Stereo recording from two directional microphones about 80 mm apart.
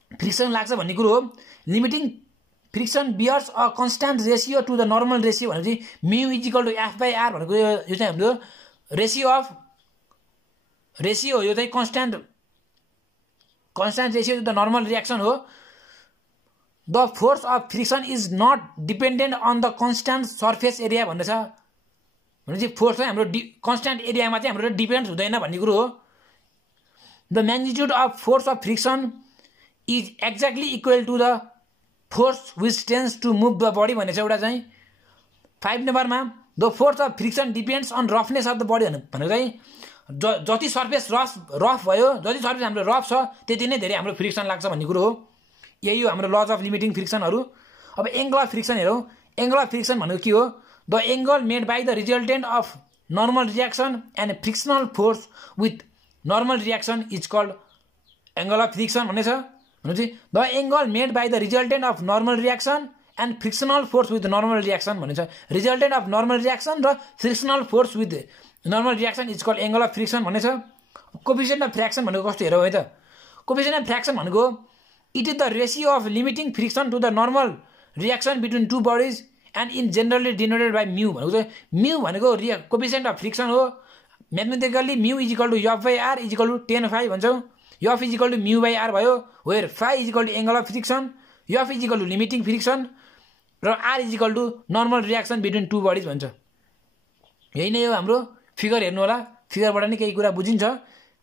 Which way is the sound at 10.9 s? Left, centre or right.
Right.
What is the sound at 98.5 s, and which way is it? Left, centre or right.
Speech, centre.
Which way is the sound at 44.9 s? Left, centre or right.
Right.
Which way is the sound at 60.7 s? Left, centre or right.
Right.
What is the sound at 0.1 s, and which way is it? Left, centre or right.
Speech, right.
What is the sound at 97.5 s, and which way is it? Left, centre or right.
Speech, right.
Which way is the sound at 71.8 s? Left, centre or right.
Right.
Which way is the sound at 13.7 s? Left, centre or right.
Right.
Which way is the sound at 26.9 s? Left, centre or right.
Right.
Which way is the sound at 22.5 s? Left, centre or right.
Right.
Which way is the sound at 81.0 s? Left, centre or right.
Right.